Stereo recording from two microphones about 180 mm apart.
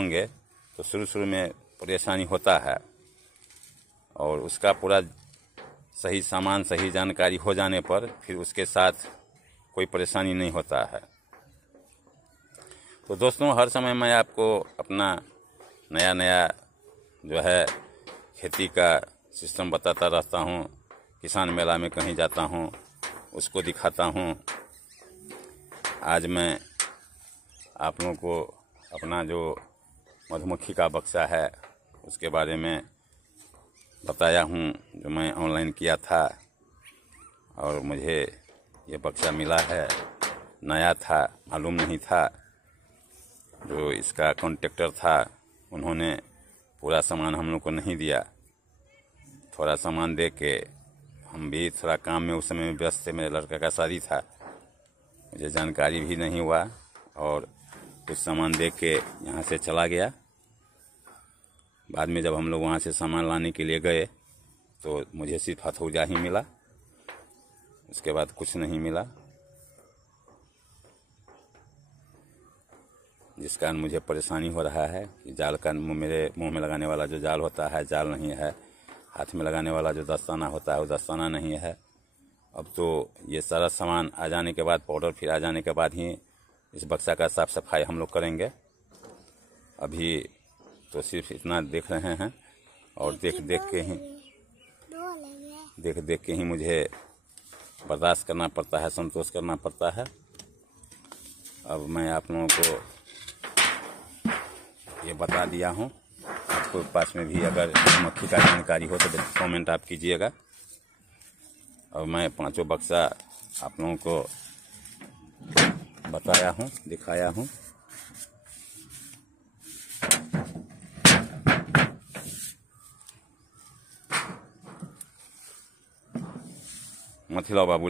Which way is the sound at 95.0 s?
30° right (ahead or behind).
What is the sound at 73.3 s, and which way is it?
Speech, 10° right (ahead or behind).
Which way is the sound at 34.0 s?
5° right (ahead or behind).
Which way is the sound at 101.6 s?
10° right (ahead or behind).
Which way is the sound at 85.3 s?
10° right (ahead or behind).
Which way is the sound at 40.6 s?
5° right (ahead or behind).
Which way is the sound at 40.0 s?
25° right (ahead or behind).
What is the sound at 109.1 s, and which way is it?
Speech, 10° right (ahead or behind).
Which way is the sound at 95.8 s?
15° right (ahead or behind).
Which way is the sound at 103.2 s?
30° right (ahead or behind).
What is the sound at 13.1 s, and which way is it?
Speech, 5° right (ahead or behind).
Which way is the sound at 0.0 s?
5° right (ahead or behind).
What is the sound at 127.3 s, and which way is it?
Speech, 5° right (ahead or behind).